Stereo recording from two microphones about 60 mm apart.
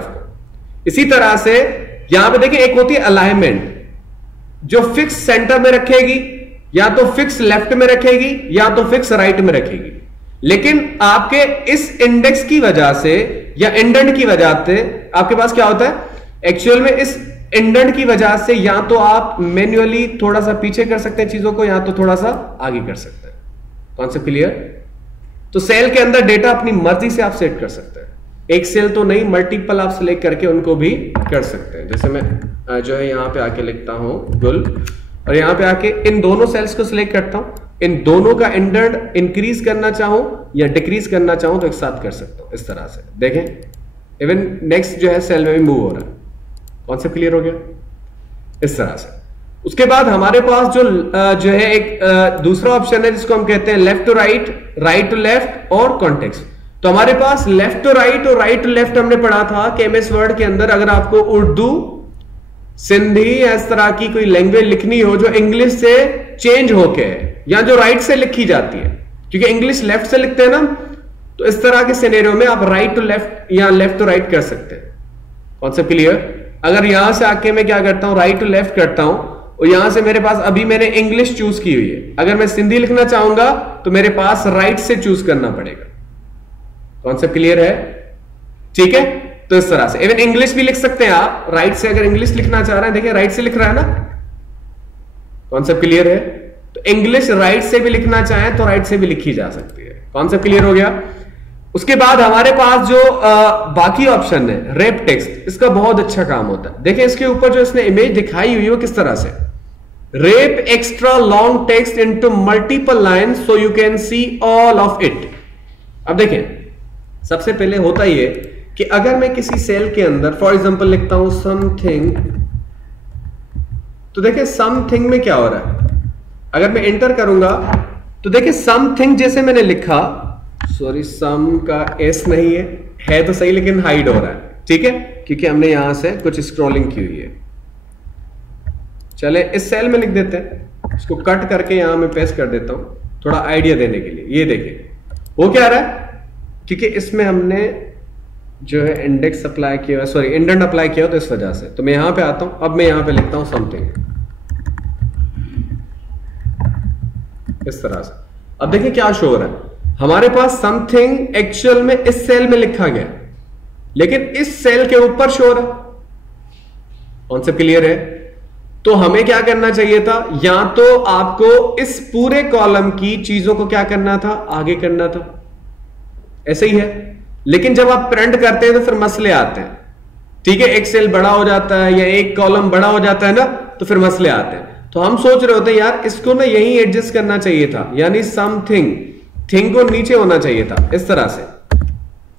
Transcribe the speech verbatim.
इसी तरह से यहां पे देखिए एक होती है अलाइनमेंट, जो फिक्स सेंटर में रखेगी, या तो फिक्स लेफ्ट में रखेगी या तो फिक्स राइट में रखेगी। लेकिन आपके इस इंडेक्स की वजह से या इंडेंट की वजह से आपके पास क्या होता है, एक्चुअल में इस इंडेंट की वजह से या तो आप मैन्युअली थोड़ा सा पीछे कर सकते हैं चीजों को, या तो थोड़ा सा आगे कर सकते हैं। Concept clear? तो सेल के अंदर डेटा अपनी मर्जी से आप सेट कर सकते हैं, एक सेल तो नहीं, मल्टीपल आप सिलेक्ट करके उनको भी कर सकते हैं। जैसे मैं जो है यहां पे आके लिखता हूं गुल, और यहां पे आके इन दोनों सेल्स को सिलेक्ट करता हूं, इन दोनों का इंडेंट इंक्रीज करना चाहूं या डिक्रीज करना चाहूं तो एक साथ कर सकता हूं इस तरह से। देखें इवन नेक्स्ट जो है सेल में भी मूव हो रहा है। कॉन्सेप्ट क्लियर हो गया? इस तरह से। उसके बाद हमारे पास जो जो है एक दूसरा ऑप्शन है जिसको हम कहते हैं left to right, right to left और कॉन्टेक्स्ट। तो हमारे पास लेफ्ट टू राइट और राइट टू लेफ्ट हमने पढ़ा था कि एमएस वर्ड के अंदर अगर आपको उर्दू, सिंधी या इस तरह की कोई लैंग्वेज लिखनी हो जो इंग्लिश से चेंज होके है या जो राइट से लिखी जाती है, क्योंकि इंग्लिश लेफ्ट से लिखते हैं ना, तो इस तरह के सिनेरियो में आप राइट टू लेफ्ट या लेफ्ट टू राइट कर सकते हैं। Concept clear? अगर यहां से आके मैं क्या करता हूं, राइट टू लेफ्ट करता हूं, और यहां से मेरे पास अभी मैंने इंग्लिश चूज की हुई है, अगर मैं सिंधी लिखना चाहूंगा तो मेरे पास राइट से चूज करना पड़ेगा। कॉन्सेप्ट क्लियर है? ठीक है, तो इस तरह से इवन इंग्लिश भी लिख सकते हैं आप राइट से, अगर इंग्लिश लिखना चाह रहे हैं, देखिए राइट से लिख रहा है ना। कॉन्सेप्ट क्लियर है? तो इंग्लिश राइट से भी लिखना चाहें तो राइट से भी लिखी जा सकती है। कॉन्सेप्ट क्लियर हो गया? उसके बाद हमारे पास जो आ, बाकी ऑप्शन है रैप टेक्स्ट, इसका बहुत अच्छा काम होता है। देखिए इसके ऊपर जो इसने इमेज दिखाई हुई है वो किस तरह से, rap extra long text into multiple lines so you can see all of it. अब देखें सबसे पहले होता ही है कि अगर मैं किसी सेल के अंदर फॉर एग्जांपल लिखता हूं समथिंग, तो देखिए समथिंग में क्या हो रहा है, अगर मैं एंटर करूंगा तो देखिए समथिंग जैसे मैंने लिखा, सॉरी सम का एस नहीं है, है तो सही लेकिन हाइड हो रहा है, ठीक है, क्योंकि हमने यहां से कुछ स्क्रॉलिंग की हुई है। चले इस सेल में लिख देते हैं, इसको कट करके यहां मैं पेस्ट कर देता हूं थोड़ा आइडिया देने के लिए। ये देखिए वो क्या आ रहा है, क्योंकि इसमें हमने जो है इंडेक्स अप्लाई किया, सॉरी इंडेंट अप्लाई किया तो इस वजह से। तो मैं यहां पे आता हूं, अब मैं यहां पे लिखता हूं समथिंग इस तरह से। अब देखिए क्या शो हो रहा है, हमारे पास समथिंग एक्चुअल में इस सेल में लिखा गया, लेकिन इस सेल के ऊपर शो हो रहा है। कॉन्सेप्ट क्लियर है? तो हमें क्या करना चाहिए था, या तो आपको इस पूरे कॉलम की चीजों को क्या करना था, आगे करना था, ऐसे ही है। लेकिन जब आप प्रिंट करते हैं तो फिर मसले आते हैं, ठीक है, एक सेल बड़ा हो जाता है या एक कॉलम बड़ा हो जाता है ना, तो फिर मसले आते हैं। तो हम सोच रहे होते हैं यार इसको ना यही एडजस्ट करना चाहिए था, यानी समथिंग, थिंग को नीचे होना चाहिए था इस तरह से।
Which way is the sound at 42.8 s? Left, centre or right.
Centre.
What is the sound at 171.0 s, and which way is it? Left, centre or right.
Speech, centre.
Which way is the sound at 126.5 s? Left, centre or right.
Centre.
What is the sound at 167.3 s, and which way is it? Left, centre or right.
A man's voice, centre.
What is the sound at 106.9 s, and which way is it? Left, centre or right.
A woman's voice, centre.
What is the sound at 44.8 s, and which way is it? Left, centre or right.
A man's voice, centre.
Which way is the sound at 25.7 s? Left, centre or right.
Centre.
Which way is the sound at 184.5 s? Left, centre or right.
Centre.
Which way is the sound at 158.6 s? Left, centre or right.
Centre.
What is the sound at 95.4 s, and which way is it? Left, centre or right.
A man's voice, centre.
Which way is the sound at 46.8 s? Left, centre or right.
Centre.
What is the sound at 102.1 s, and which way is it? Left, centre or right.
A man's voice, centre.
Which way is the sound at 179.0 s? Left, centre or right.
Centre.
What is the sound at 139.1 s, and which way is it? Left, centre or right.
A man's voice, centre.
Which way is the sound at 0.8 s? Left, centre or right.
Centre.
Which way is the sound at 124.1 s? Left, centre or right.
Centre.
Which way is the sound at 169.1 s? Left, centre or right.
Centre.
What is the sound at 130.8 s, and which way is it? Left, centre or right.
A man's voice, centre.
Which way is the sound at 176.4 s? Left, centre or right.
Centre.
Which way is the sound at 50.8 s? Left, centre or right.
Centre.